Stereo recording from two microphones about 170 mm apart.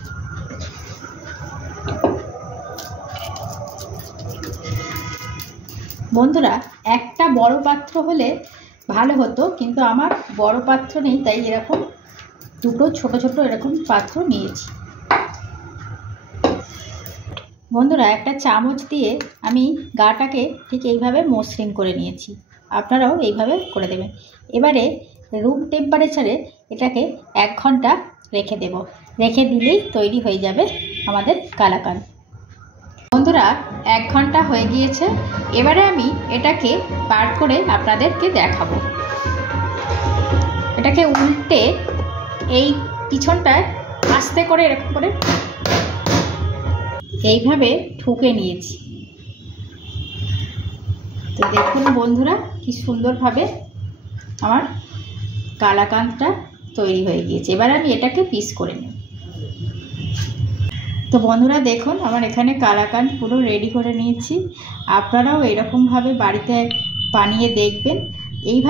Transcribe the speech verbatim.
বন্ধুরা একটা বড় পাত্র হলে ভালো হতো, কিন্তু আমার বড় পাত্র নেই, তাই এরকম দুটো ছোট ছোট এরকম পাত্র নিয়েছি। বন্ধুরা একটা চামচ দিয়ে আমি গাটাকে ঠিক এইভাবে মসৃণ করে নিয়েছি, আপনারাও এইভাবে করে দেবেন। এবারে রুম টেম্পারেচারে এটাকে এক ঘন্টা রেখে দেব, রেখে দিলেই তৈরি হয়ে যাবে আমাদের কালাকাঁদ। বন্ধুরা এক ঘন্টা হয়ে গিয়েছে, এবারে আমি এটাকে বার করে আপনাদেরকে দেখাবো। এটাকে উল্টে এই পিছনটায় আস্তে করে এরকম করে এইভাবে ঠুকে নিয়েছি। তো দেখুন বন্ধুরা কি সুন্দরভাবে আমার কালাকাঁদটা তৈরি হয়ে গিয়েছে। এবার আমি এটাকে পিস করে নেব। তো বন্ধুরা দেখুন আমার এখানে কালাকাঁদ পুরো রেডি করে নিয়েছি। আপনারাও এরকমভাবে বাড়িতে বানিয়ে দেখবেন। এইভাবে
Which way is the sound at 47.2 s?
35° right (ahead or behind).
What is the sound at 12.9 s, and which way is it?
Speech, 35° right (ahead or behind).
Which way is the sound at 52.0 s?
35° right (ahead or behind).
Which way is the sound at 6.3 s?
40° right (ahead or behind).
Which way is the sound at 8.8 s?
40° right (ahead or behind).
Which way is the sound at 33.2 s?
40° right (ahead or behind).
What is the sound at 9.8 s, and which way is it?
Speech, 40° right (ahead or behind).